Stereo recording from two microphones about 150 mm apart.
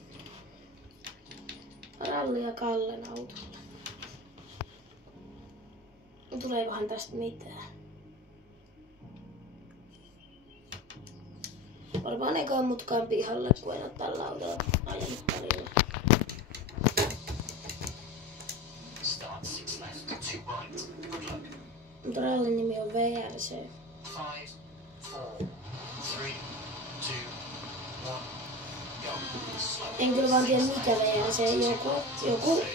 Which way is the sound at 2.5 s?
75° right (ahead or behind).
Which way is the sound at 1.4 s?
90° right.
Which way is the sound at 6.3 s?
70° right (ahead or behind).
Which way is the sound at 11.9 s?
65° right (ahead or behind).